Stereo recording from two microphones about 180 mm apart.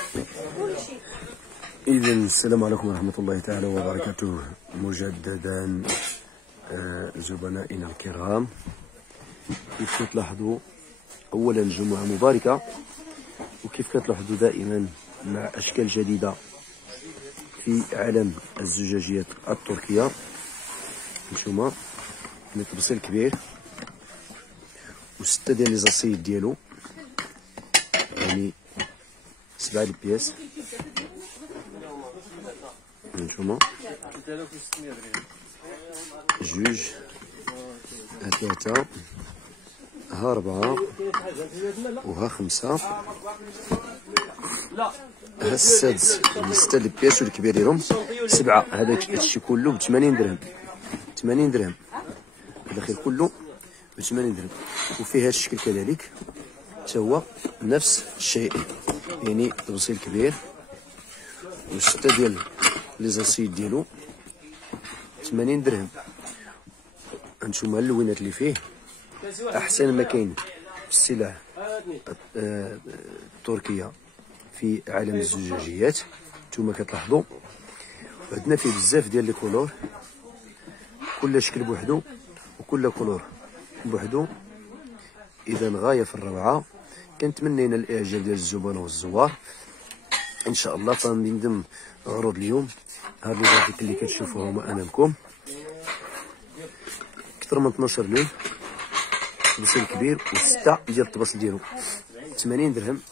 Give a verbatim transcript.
إذن السلام عليكم ورحمة الله تعالى وبركاته مجددا زبنائنا الكرام. كيف كتلاحظوا أولا جمعة مباركة، وكيف كتلاحظوا دائما مع أشكال جديدة في عالم الزجاجيات التركية. نتوما متبصيل كبير وستة ديال لي زاسيد ديالو، يعني سبعة البياس. نتوما جوج ثلاثة ها أربعة وها خمسة ها السادس ستة البياس، والكبير ديالهم سبعة. هذاك هادشي كله بثمانين درهم، ثمانين درهم هذا خير كله بثمانين درهم. وفيه هذا الشكل كذلك حتى هو نفس الشيء، يعني تبصيل كبير وستة ديال لي زاسيد ديالو ثمانين درهم. هانتوما اللوينات اللي فيه احسن ما كاين في السلع التركيه في عالم الزجاجيات. نتوما كتلاحظوا عندنا فيه بزاف ديال لي كولور، كل شكل بوحدو وكل كولور بوحدو. اذا غايه في الروعه. كنتمنينا الاعجاب ديال الزبناء والزوار ان شاء الله. فنضم عروض اليوم هاد الغرافيك اللي كتشوفوهم امامكم، اكثر من اثناش لون، طبسيل كبير وستة ديال الطباس ديالو ثمانين درهم.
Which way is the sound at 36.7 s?
Centre (ahead or behind).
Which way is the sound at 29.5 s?
Centre (ahead or behind).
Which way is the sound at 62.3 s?
25° right (ahead or behind).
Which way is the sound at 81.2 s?
10° left (ahead or behind).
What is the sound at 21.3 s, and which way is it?
Speech, 10° left (ahead or behind).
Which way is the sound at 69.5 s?
Centre (ahead or behind).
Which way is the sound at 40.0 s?
Centre (ahead or behind).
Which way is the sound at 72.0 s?
5° left (ahead or behind).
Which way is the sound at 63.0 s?
Centre (ahead or behind).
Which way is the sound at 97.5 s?
Centre (ahead or behind).